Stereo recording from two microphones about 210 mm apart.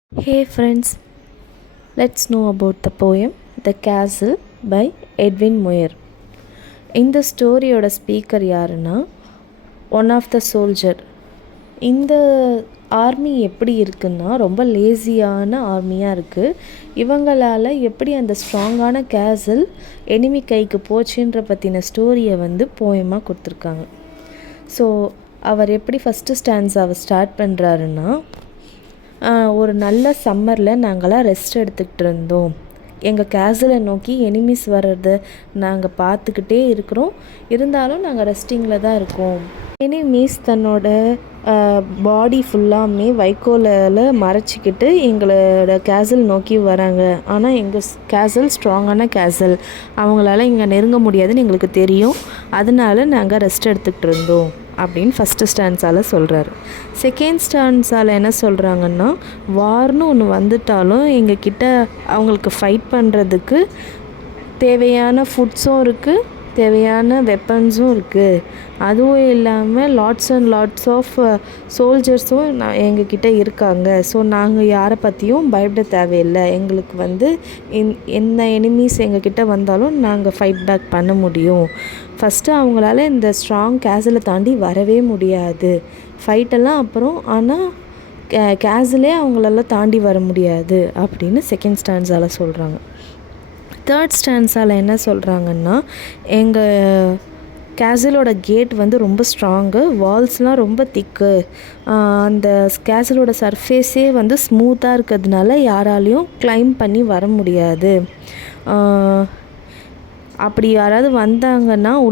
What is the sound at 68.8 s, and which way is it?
A woman's voice, 50° left (ahead or behind).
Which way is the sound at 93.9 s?
55° left (ahead or behind).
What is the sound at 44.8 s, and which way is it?
A woman's voice, 40° left (ahead or behind).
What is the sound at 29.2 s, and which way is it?
A woman's voice, 55° left (ahead or behind).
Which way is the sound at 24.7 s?
45° left (ahead or behind).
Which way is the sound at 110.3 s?
55° left (ahead or behind).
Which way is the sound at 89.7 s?
50° left (ahead or behind).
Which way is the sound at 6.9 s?
45° left (ahead or behind).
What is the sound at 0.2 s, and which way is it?
A woman's voice, 45° left (ahead or behind).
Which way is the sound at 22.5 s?
45° left (ahead or behind).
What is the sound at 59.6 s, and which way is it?
A woman's voice, 50° left (ahead or behind).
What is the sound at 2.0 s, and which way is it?
A woman's voice, 40° left (ahead or behind).